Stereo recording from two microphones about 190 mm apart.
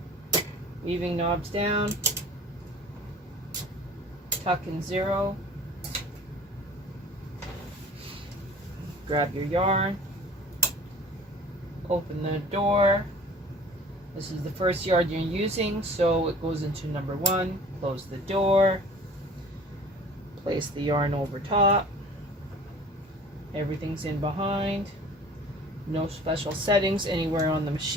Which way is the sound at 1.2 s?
30° right (ahead or behind).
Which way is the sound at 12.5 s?
35° right (ahead or behind).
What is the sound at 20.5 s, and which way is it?
Speech, 25° right (ahead or behind).